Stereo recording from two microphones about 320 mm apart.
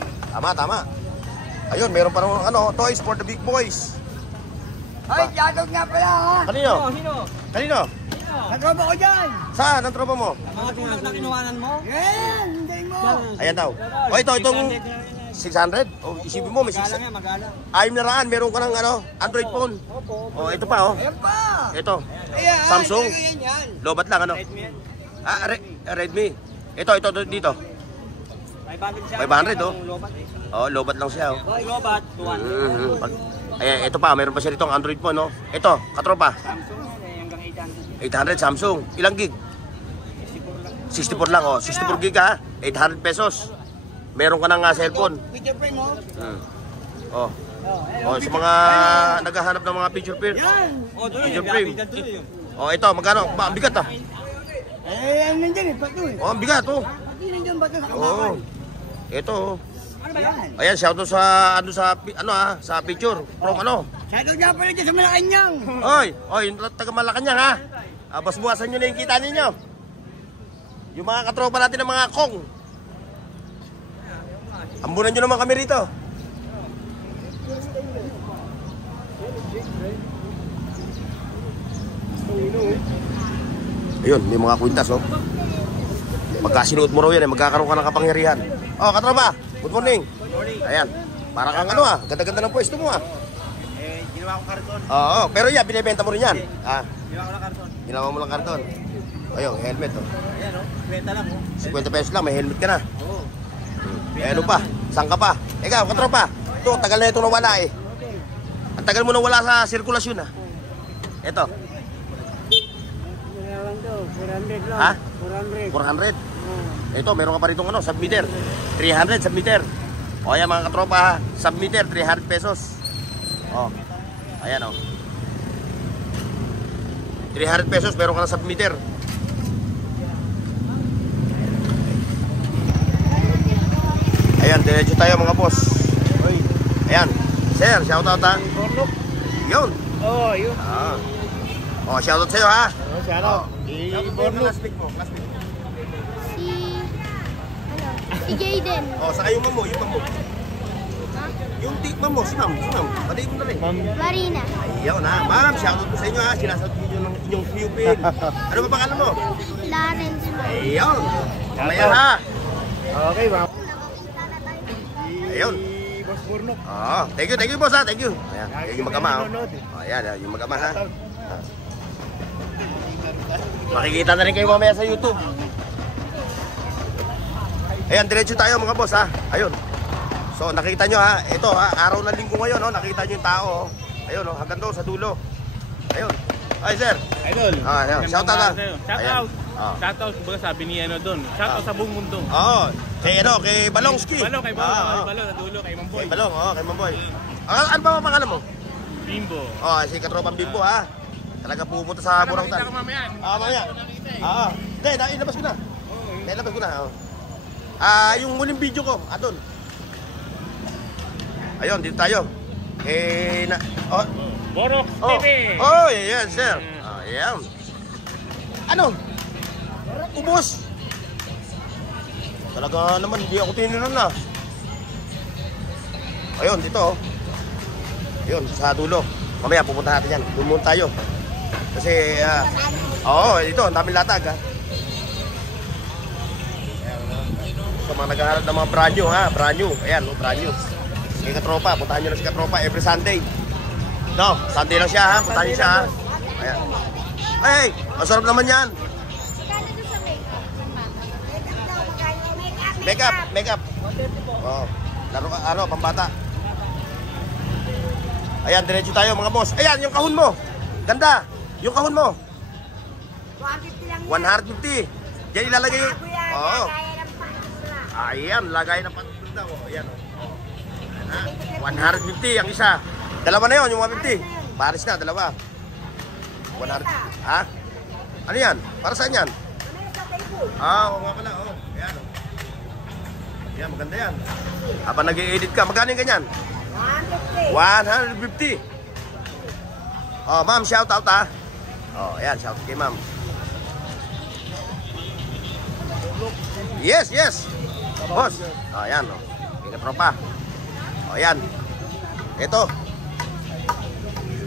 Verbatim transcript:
Tama, tama. Ayun, meron pa rin ano, toys for the big boys. Ay, shoutout nga pala ha. Kanino? Kanino? Kanino? Ang tropa ko dyan. Saan? Ang tropa mo? Mga tulad na kinuhanan mo? Yan, hindi mo. Ayan daw. O ito, itong six hundred? O isipin mo, may six hundred. Ayun na raan, meron ka ng ano, Android phone. O ito pa o. Ayan pa. Ito. Samsung. Lobat lang ano. Ah, Redmi. Ito, ito, dito. five hundred o. O, lobat lang siya o. Lobat, two hundred. Ayan, ito pa, meron pa siya ditong Android phone, no? Ito, katropa. Samsung yan, hanggang eight hundred. eight hundred Samsung. Ilang gig? sixty-four lang, oh. sixty-four gig ha. eight hundred pesos. Meron ka ng uh, cellphone. Picture frame, oh. Hmm. Oh. Oh, sa mga naghahanap ng mga picture frame. Oh, picture frame. Oh, ito, magkano? Ba, ang bigat ah. Eh, ang nandiyan eh, pato eh. Oh, ang bigat, oh. Pati nandiyan pato sa kabakan. Oh. Ito, oh. Ano ba yan? Ayan, shoutout sa ano sa ano ah, sa picture from ano? Shoutout nga pala dyan sa Malacanang. Oy, oy, taga Malacanang ha. Ah, bas buwasan niyo na yung kita ninyo. Yung mga katropa natin ng mga kong. Ambunan niyo naman kami rito. Ayun, may mga kwintas oh. Pagka sinuot mo raw yan, eh, magkakaroon ka ng kapangyarihan. Oh, katropa. Good morning. Good morning. Ayan. Para kang ano ah, ganda-ganda ng pwesto mo ah. Eh, ginawa ko karton. Oo, pero yan, binibenta mo rin yan. Ah. Ginawa ko lang karton. Ginawa mo lang karton. Ayun, helmet oh. Ayan oh, benta lang oh. fifty pesos lang, may helmet ka na. Oo. Eh, ano pa? Saan ka pa? Ikaw, katropa. Ito, tagal na ito nawala eh. Ang tagal mo nawala sa sirkulasyon ah. Ito. four hundred lang. Ha? four hundred. Ito, meron ka pa rito ano, submeter. three hundred submeter. O ayan mga katropa ha, submeter, three hundred pesos. O, ayan o. three hundred pesos, meron ka na submeter. Ayan, diretso tayo mga boss. Ayan, sir, shoutout ha. Yun. Oo, yun. Ah. O, shoutout sa'yo ha. Shoutout. I-bornok. Classmate mo, classmate mo. Si Jayden. Oh, saka yung ma'am mo, yung ma'am mo. Ha? Yung ma'am mo, si ma'am, si ma'am. Pati mo na rin. Marina. Ayaw na. Ma'am, shoutout po sa inyo ha. Sinasagot nyo ng inyong pupil. Ano ba pangalan mo? Lawrence. Ayaw. Kamaya ha. Okay, ma'am. Ayun. Boss Burnok. Oo. Thank you, thank you boss ha. Thank you. Ayan. Thank you mag-ama. Oh, ayan, yung mag-ama ha. Makikita na rin kayo mamaya sa YouTube. Ayan, diretso tayo mga boss ha. Ayun. So nakita nyo ha, ito ha, araw ng linggo ngayon, no? Nakita nyo yung tao. Ayun, no? Hanggang doon sa dulo. Ayun. Ay sir. Idol. Ah, ayun. Shout out ha. Shout out. Oh. Shout out, kumbaga sabi ni ano doon. Shout out ah. sa buong mundo. Oo. Kay ano, kay Balongski. Balong, kay Balong, ah, kay Balong, sa dulo, kay Mamboy. Kay Balong, oh, kay Mamboy. Ah, ano ba ang pangalan mo? Bimbo. Oh, si katropang Bimbo ha. Talaga pupunta sa Burautan. Ah, mamaya. Ah, hindi, nailabas ko na. Nailabas ko na. Oh. Ah, yung muling video ko, adon. Ayun, dito tayo. Eh, na, oh. Borox T V. Oh, oh yes, sir. Ah, yeah. Ano? Ubos. Talaga naman, hindi ako tininan na. Ayun, dito. Ayun, sa dulo. Mamaya, pupunta natin yan. Dumun tayo. Kasi, uh, oo, dito, ang daming latag, ha. So, mga naghahanap ng mga brand new, ha. Brand new. Ayan, no, brand new. Si Katropa, puntahan nyo na si Katropa every Sunday. No, Sunday lang siya, ha. Puntahan nyo siya, ha. Ayan. Hey, masarap naman yan. Makeup, makeup. Oh, laro ka, ano, pambata. Ayan, diretso tayo mga boss. Ayan, yung kahon mo. Ganda. Yung kahon mo. one fifty lang yan. one fifty. Diyan ilalagay yung... Oo. Ayan, lagay ng pantunda ko. Ayan, oh. one fifty ang isa. Dalawa na yun, yung one fifty. Paris na, dalawa. one hundred. Ha? Ano yan? Para saan yan? Ah, oo nga pala. Oh. Ayan, oh. Yan, maganda yan. Habang nag-i-edit ka, magkano yung ganyan? one fifty. Oh, ma'am, shout out ha. Oh, ayan, shout out kay ma'am. Yes, yes. Boss. Oh, ayan. Oh. Ingat tropa. Oh, ayan. Ito.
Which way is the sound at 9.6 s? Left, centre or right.
Centre.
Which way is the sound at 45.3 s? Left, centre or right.
Right.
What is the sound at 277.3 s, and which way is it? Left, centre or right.
Speech, centre.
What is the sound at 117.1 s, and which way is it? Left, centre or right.
Speech, centre.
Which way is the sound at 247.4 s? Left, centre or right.
Centre.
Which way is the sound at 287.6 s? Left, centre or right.
Centre.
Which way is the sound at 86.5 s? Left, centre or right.
Centre.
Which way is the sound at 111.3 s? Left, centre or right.
Centre.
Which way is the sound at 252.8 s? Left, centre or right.
Centre.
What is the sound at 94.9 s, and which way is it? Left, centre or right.
A man's voice, centre.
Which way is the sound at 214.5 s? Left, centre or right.
Centre.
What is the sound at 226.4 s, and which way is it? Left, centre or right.
Speech, centre.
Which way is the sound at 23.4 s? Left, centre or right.
Right.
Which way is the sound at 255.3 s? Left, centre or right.
Centre.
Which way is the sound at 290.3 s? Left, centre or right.
Centre.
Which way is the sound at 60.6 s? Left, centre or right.
Centre.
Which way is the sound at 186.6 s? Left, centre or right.
Centre.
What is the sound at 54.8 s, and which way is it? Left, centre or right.
A woman's voice, centre.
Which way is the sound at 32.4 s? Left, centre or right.
Centre.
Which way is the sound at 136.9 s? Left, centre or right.
Centre.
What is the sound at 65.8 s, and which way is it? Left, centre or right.
A man's voice, centre.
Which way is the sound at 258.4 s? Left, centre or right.
Centre.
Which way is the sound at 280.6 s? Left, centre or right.
Centre.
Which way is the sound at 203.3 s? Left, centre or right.
Centre.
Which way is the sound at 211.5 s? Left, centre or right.
Centre.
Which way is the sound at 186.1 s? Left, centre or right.
Left.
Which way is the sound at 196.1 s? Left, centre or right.
Centre.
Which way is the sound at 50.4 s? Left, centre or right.
Right.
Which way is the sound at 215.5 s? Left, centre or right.
Centre.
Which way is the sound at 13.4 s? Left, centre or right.
Centre.